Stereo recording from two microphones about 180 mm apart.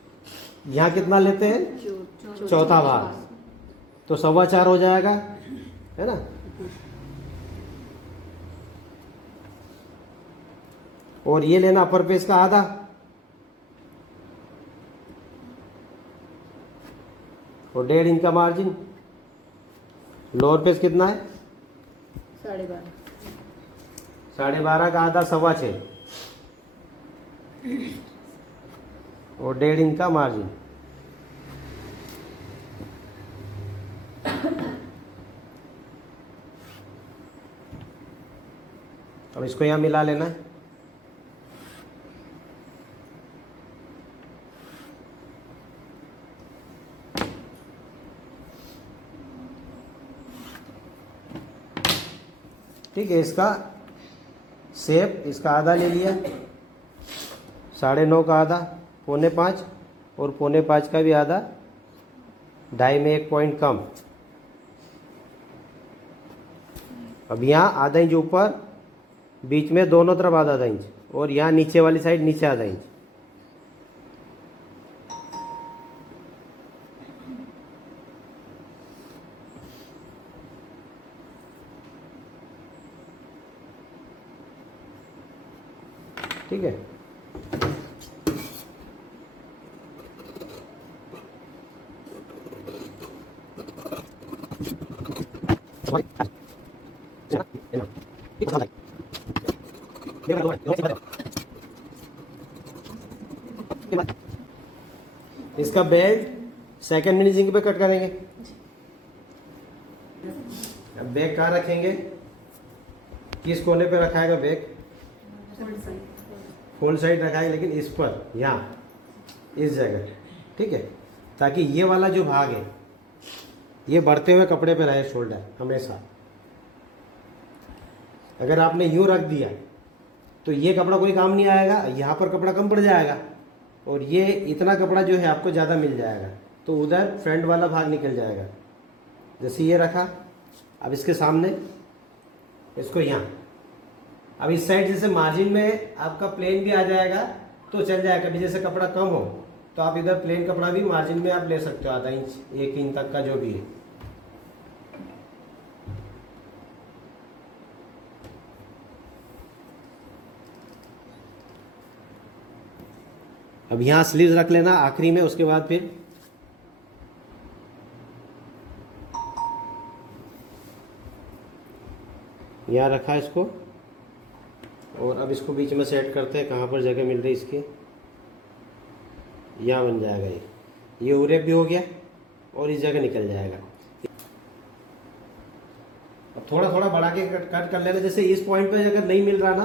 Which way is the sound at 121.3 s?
65° right (ahead or behind).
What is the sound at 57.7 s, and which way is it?
Speech, 10° left (ahead or behind).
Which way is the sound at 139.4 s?
60° right (ahead or behind).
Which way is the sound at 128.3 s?
55° right (ahead or behind).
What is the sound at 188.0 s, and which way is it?
Speech, 55° right (ahead or behind).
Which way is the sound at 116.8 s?
60° right (ahead or behind).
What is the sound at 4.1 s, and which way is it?
Speech, 35° left (ahead or behind).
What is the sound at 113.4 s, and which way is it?
A man's voice, 65° right (ahead or behind).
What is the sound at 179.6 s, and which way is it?
Speech, 50° right (ahead or behind).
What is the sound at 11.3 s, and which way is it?
Speech, 35° left (ahead or behind).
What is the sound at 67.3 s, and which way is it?
Speech, 15° left (ahead or behind).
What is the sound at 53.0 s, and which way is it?
Speech, 15° left (ahead or behind).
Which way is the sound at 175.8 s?
60° right (ahead or behind).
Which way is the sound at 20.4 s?
30° left (ahead or behind).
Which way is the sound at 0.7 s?
35° left (ahead or behind).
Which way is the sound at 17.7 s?
30° left (ahead or behind).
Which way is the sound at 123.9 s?
70° right (ahead or behind).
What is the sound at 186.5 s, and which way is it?
Speech, 50° right (ahead or behind).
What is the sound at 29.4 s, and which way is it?
Speech, 5° left (ahead or behind).